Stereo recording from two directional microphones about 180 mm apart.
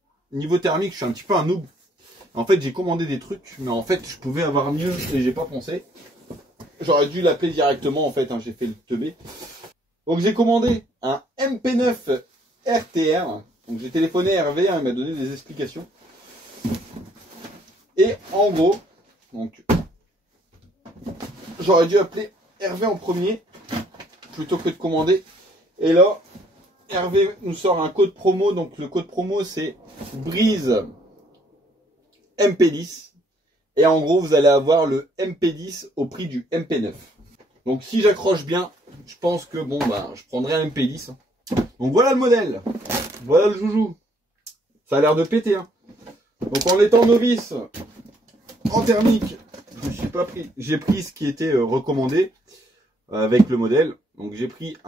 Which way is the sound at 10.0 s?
20° right (ahead or behind).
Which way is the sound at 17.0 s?
35° right (ahead or behind).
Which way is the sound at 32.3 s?
20° right (ahead or behind).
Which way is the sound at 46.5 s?
20° right (ahead or behind).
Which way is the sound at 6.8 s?
25° right (ahead or behind).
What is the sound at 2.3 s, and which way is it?
Speech, 25° right (ahead or behind).